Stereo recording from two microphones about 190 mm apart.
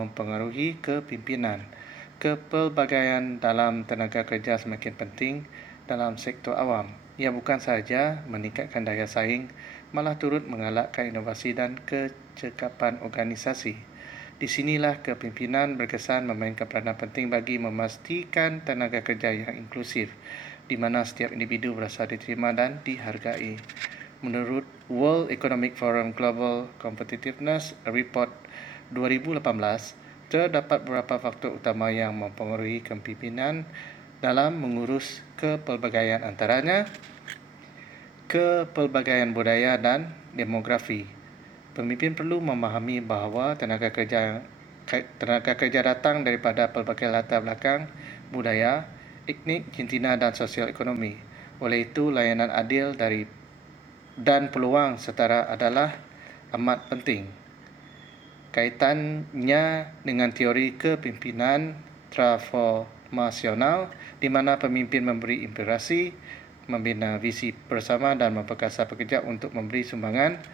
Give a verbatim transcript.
mempengaruhi kepimpinan. Kepelbagaian dalam tenaga kerja semakin penting dalam sektor awam. Ia bukan sahaja meningkatkan daya saing, malah turut menggalakkan inovasi dan kecekapan organisasi. Di sinilah kepimpinan berkesan memainkan peranan penting bagi memastikan tenaga kerja yang inklusif, di mana setiap individu berasa diterima dan dihargai. Menurut World Economic Forum Global Competitiveness Report dua ribu lapan belas, terdapat beberapa faktor utama yang mempengaruhi kepimpinan dalam mengurus kepelbagaian, antaranya kepelbagaian budaya dan demografi. Pemimpin perlu memahami bahawa tenaga kerja tenaga kerja datang daripada pelbagai latar belakang budaya, etnik, jantina dan sosial ekonomi. Oleh itu, layanan adil dari dan peluang setara adalah amat penting. Kaitannya dengan teori kepimpinan transformasional, di mana pemimpin memberi inspirasi, membina visi bersama dan memperkasa pekerja untuk memberi sumbangan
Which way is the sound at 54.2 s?
20° left (ahead or behind).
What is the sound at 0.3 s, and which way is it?
Speech, 25° left (ahead or behind).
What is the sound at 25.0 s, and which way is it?
Speech, 20° left (ahead or behind).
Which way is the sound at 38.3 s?
25° left (ahead or behind).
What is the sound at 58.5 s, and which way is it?
Speech, 20° left (ahead or behind).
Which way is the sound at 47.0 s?
20° left (ahead or behind).